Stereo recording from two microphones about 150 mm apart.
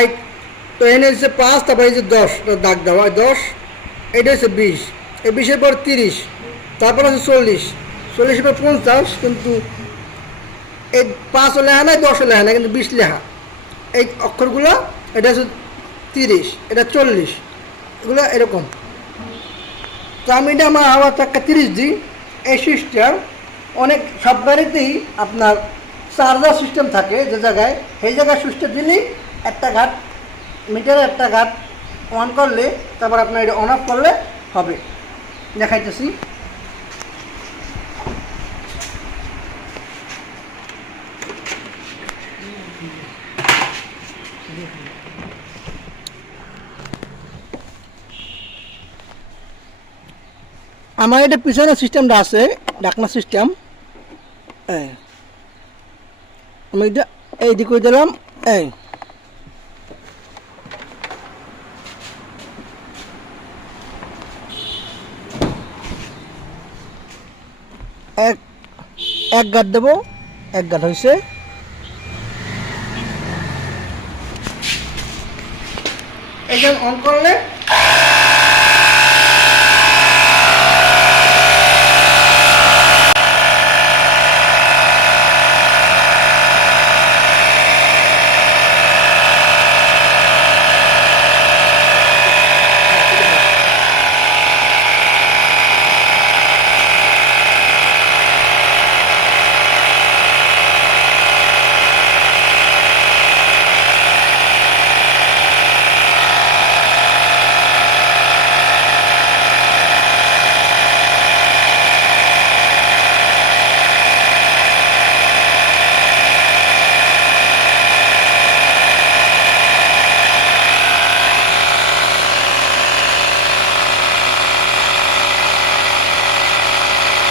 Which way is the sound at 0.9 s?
90° left.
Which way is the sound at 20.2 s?
65° left (ahead or behind).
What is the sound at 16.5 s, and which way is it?
A man's voice, 90° left.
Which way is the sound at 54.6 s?
35° right (ahead or behind).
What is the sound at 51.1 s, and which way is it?
Speech, 30° right (ahead or behind).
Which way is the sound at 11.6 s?
90° left.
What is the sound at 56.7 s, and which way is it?
Speech, 30° right (ahead or behind).